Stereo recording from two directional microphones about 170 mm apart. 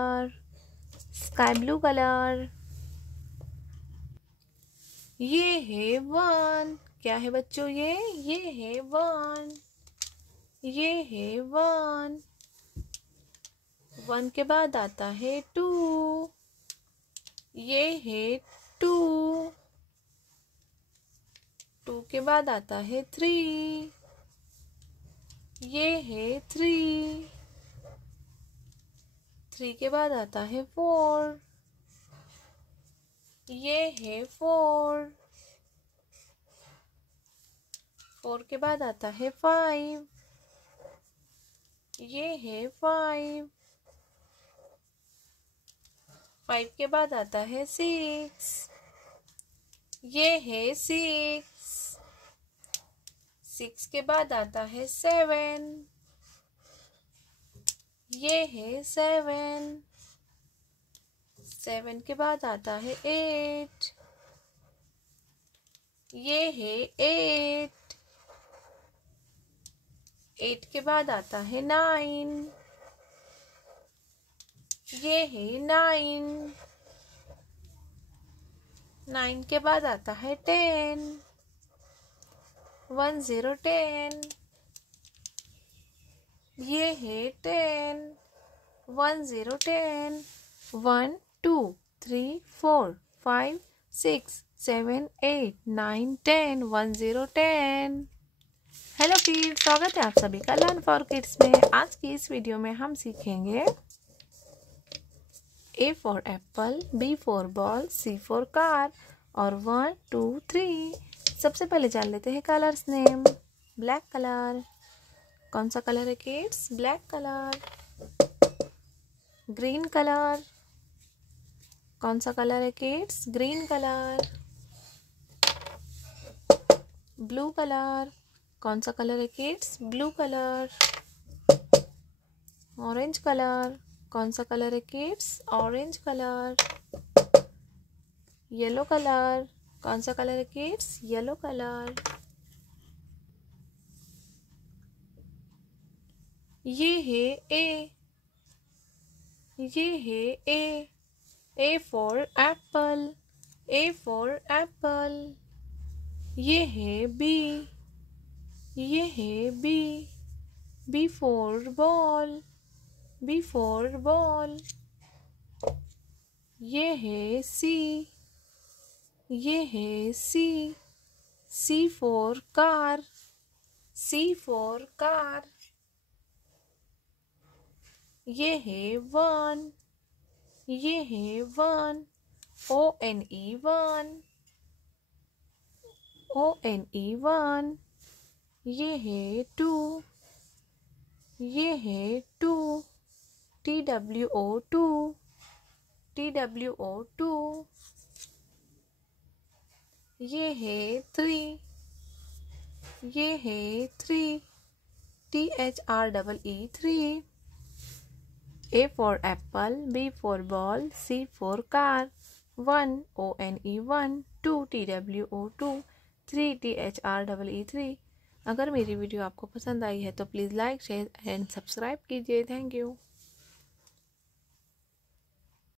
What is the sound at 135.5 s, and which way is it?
Speech, 40° left (ahead or behind).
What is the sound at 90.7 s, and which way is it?
Speech, 25° left (ahead or behind).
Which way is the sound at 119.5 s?
20° left (ahead or behind).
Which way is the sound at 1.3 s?
10° left (ahead or behind).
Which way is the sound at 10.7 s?
40° left (ahead or behind).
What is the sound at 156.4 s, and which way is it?
Speech, 40° left (ahead or behind).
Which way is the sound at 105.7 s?
20° left (ahead or behind).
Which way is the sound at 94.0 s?
25° left (ahead or behind).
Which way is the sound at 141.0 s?
15° left (ahead or behind).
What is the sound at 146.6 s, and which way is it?
A woman's voice, 45° left (ahead or behind).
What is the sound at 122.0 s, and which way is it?
A woman's voice, 25° left (ahead or behind).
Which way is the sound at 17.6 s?
30° left (ahead or behind).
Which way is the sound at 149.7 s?
45° left (ahead or behind).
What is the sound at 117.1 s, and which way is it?
A woman's voice, 20° left (ahead or behind).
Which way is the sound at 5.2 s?
45° left (ahead or behind).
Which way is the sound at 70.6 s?
20° left (ahead or behind).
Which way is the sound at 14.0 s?
35° left (ahead or behind).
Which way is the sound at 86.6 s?
15° left (ahead or behind).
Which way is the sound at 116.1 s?
40° left (ahead or behind).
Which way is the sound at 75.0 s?
20° left (ahead or behind).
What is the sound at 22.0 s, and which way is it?
Speech, 30° left (ahead or behind).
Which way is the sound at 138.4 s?
20° left (ahead or behind).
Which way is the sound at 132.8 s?
25° left (ahead or behind).